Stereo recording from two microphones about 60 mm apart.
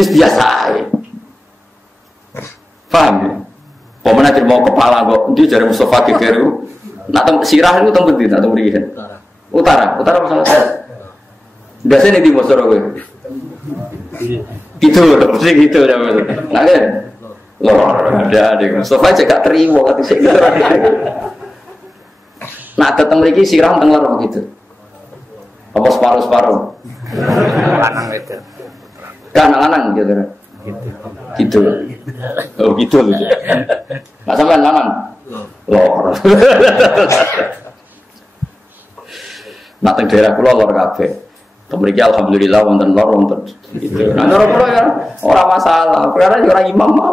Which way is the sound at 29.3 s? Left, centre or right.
Centre.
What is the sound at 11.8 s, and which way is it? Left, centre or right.
A man's voice, centre.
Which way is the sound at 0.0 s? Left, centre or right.
Centre.